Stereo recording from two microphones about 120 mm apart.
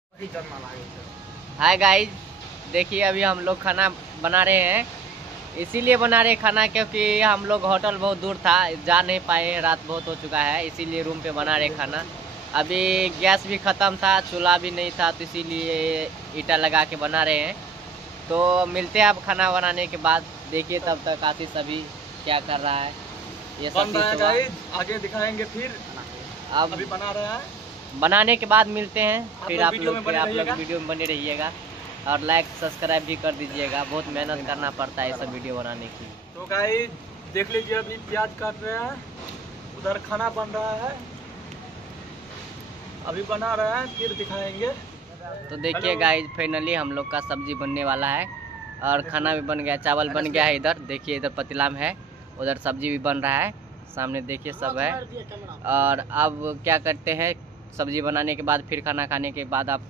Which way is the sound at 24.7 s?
25° left (ahead or behind).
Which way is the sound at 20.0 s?
10° right (ahead or behind).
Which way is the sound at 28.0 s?
15° right (ahead or behind).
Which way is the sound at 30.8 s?
20° right (ahead or behind).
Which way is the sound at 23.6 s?
40° right (ahead or behind).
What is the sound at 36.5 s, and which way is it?
Speech, 30° left (ahead or behind).